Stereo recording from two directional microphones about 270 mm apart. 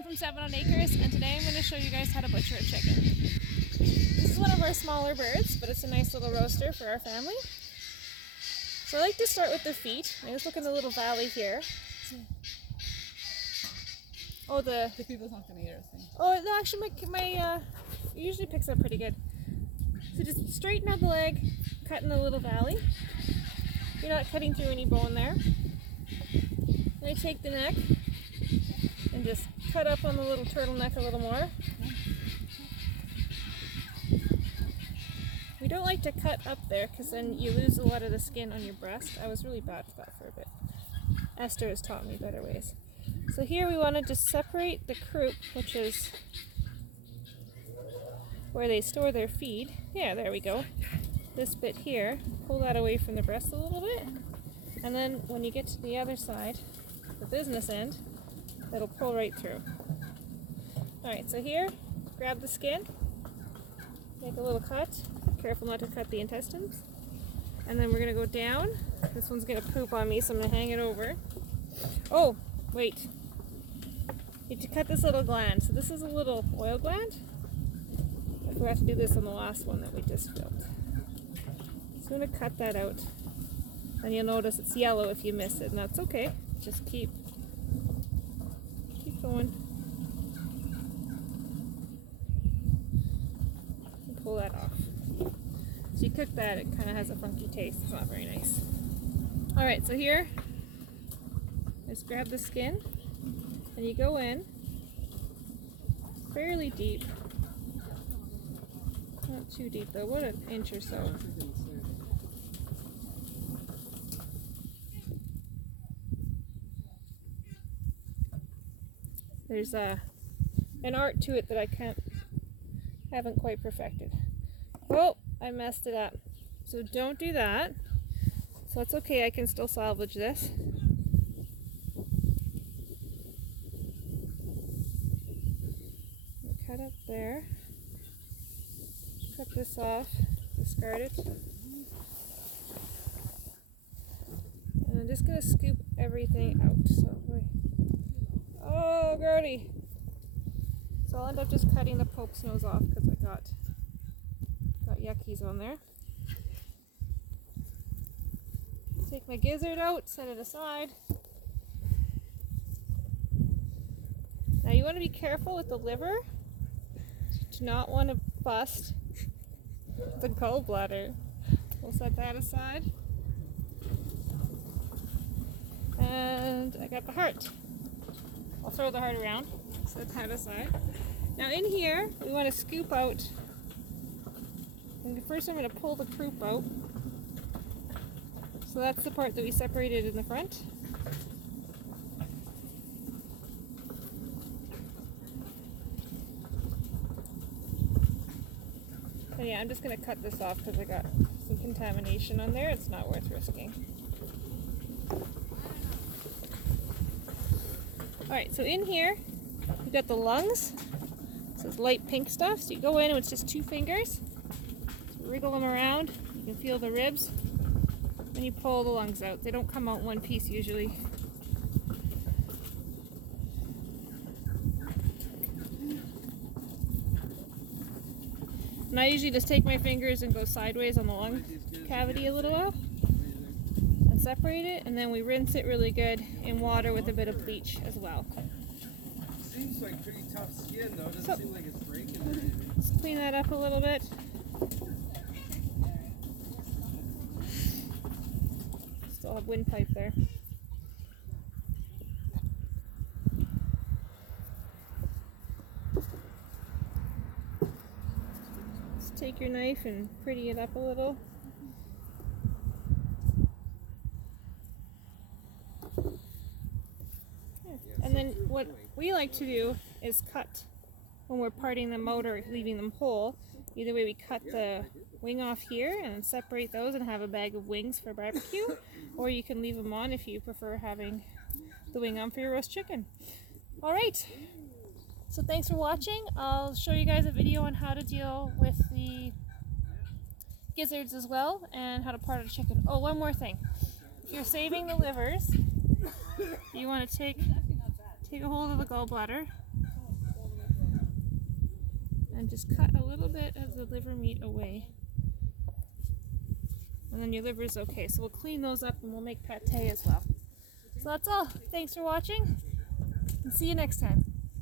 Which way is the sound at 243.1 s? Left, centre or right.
Right.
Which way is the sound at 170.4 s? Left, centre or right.
Right.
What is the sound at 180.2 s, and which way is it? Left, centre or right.
Speech, right.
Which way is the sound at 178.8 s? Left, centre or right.
Right.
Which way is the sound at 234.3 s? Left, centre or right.
Right.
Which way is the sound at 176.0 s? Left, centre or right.
Right.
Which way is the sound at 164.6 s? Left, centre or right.
Right.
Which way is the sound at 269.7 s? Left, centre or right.
Right.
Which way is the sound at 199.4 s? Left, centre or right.
Right.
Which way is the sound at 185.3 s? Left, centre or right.
Right.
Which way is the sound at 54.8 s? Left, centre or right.
Right.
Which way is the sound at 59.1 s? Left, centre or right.
Right.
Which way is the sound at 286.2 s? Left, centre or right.
Centre.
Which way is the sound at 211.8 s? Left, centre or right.
Right.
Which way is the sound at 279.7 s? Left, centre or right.
Right.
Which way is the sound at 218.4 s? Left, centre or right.
Right.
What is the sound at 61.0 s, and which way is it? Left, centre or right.
Speech, right.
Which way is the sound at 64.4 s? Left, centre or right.
Right.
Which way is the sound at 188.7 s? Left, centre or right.
Right.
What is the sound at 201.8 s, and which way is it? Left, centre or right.
Speech, right.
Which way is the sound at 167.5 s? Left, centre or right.
Right.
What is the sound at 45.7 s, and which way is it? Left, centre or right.
Speech, right.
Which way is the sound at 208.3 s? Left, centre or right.
Right.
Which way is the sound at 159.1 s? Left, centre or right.
Centre.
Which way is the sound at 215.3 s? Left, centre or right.
Right.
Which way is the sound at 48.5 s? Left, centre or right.
Right.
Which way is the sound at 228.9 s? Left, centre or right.
Right.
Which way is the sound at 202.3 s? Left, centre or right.
Right.